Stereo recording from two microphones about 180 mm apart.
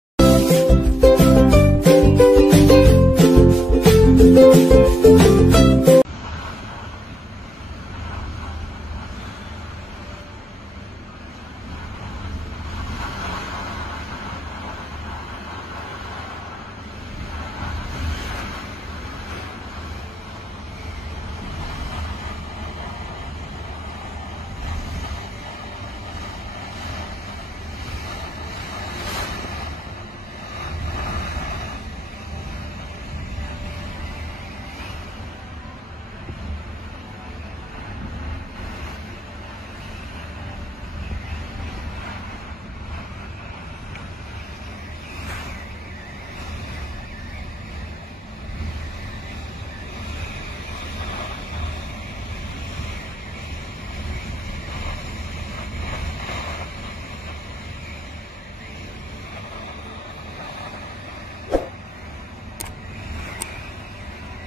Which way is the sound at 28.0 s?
60° left (ahead or behind).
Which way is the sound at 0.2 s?
Centre (ahead or behind).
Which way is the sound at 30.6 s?
60° left (ahead or behind).